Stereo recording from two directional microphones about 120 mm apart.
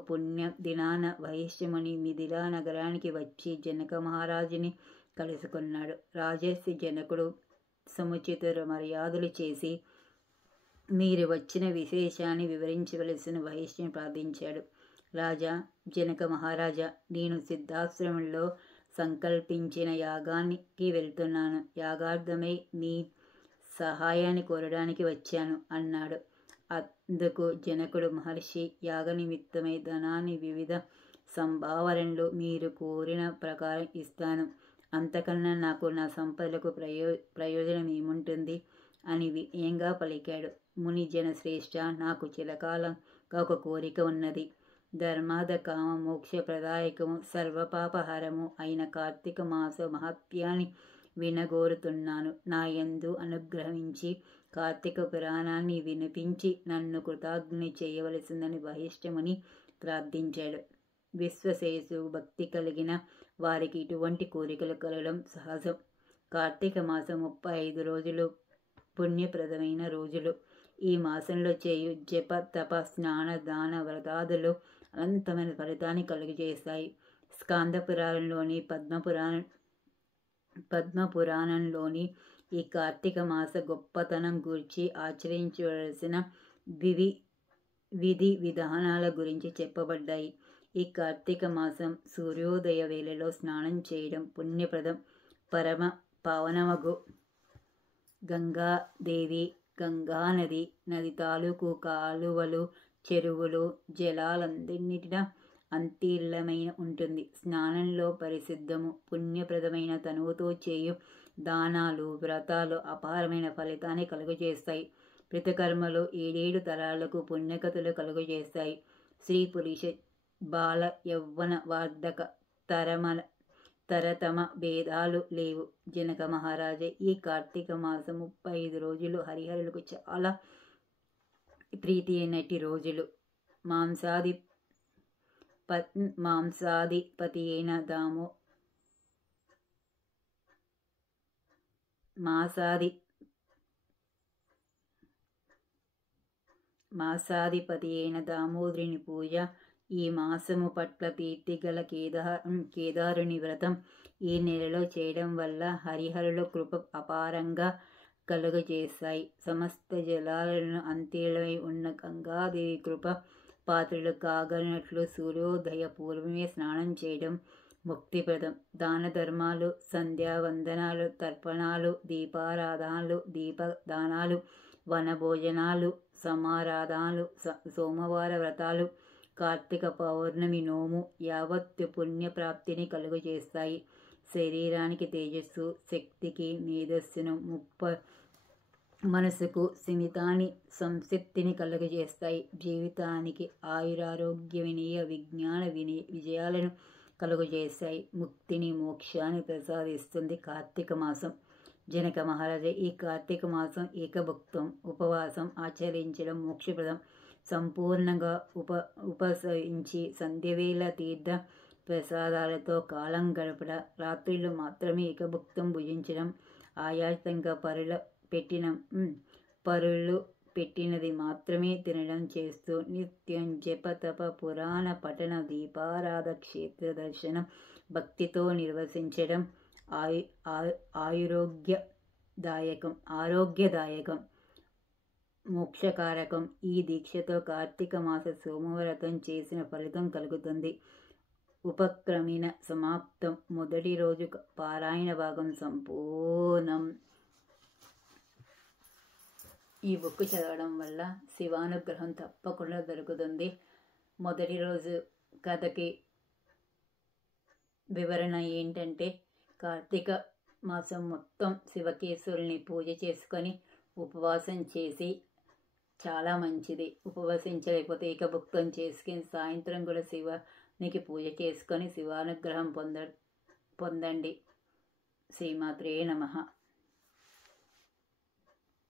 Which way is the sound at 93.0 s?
10° right (ahead or behind).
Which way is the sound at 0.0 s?
15° right (ahead or behind).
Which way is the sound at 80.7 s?
10° right (ahead or behind).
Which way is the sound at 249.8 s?
20° right (ahead or behind).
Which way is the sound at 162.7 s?
10° right (ahead or behind).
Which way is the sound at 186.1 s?
15° right (ahead or behind).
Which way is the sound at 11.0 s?
5° right (ahead or behind).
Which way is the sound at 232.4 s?
30° right (ahead or behind).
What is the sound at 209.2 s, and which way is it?
Speech, 15° right (ahead or behind).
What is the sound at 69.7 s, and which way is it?
Speech, 10° right (ahead or behind).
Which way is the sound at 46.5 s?
10° right (ahead or behind).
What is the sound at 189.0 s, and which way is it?
Speech, 5° right (ahead or behind).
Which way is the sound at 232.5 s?
15° right (ahead or behind).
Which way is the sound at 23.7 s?
10° right (ahead or behind).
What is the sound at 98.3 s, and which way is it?
Speech, 10° right (ahead or behind).